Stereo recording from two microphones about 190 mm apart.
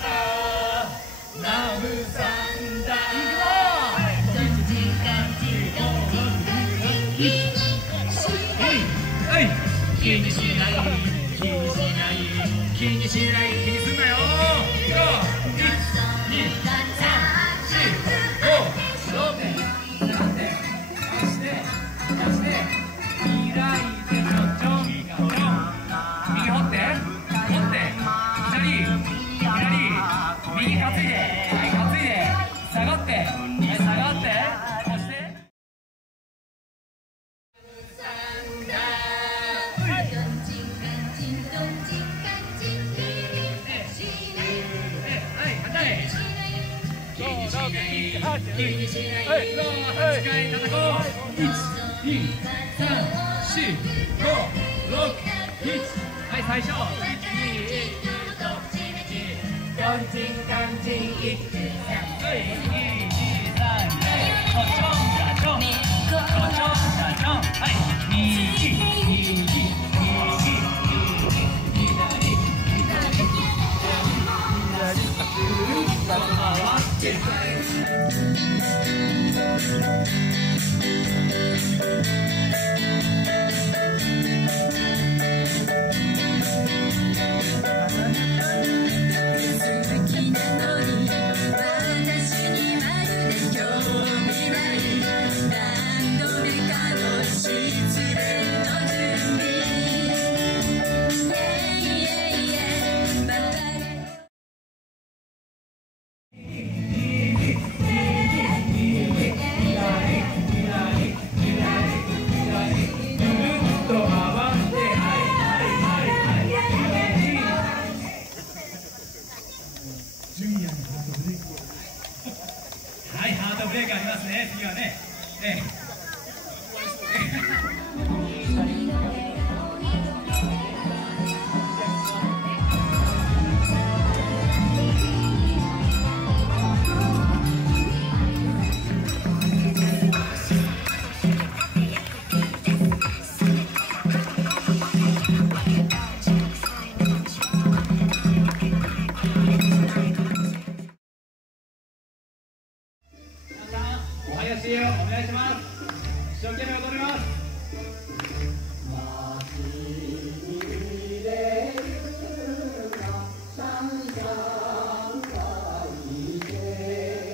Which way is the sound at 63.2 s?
30° right (ahead or behind).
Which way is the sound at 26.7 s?
50° right (ahead or behind).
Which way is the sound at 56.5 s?
Centre (ahead or behind).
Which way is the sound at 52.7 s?
55° right (ahead or behind).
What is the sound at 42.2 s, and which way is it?
Music, 15° right (ahead or behind).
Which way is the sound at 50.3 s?
50° right (ahead or behind).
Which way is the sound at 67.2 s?
5° left (ahead or behind).